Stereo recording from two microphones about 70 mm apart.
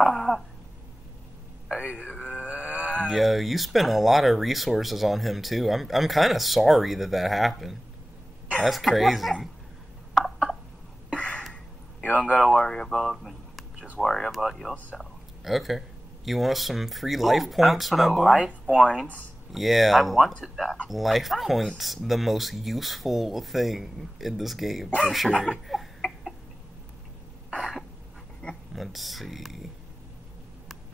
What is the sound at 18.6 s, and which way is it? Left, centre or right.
Speech, centre.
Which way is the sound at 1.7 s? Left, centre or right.
Centre.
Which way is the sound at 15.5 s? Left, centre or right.
Centre.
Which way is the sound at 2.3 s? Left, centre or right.
Centre.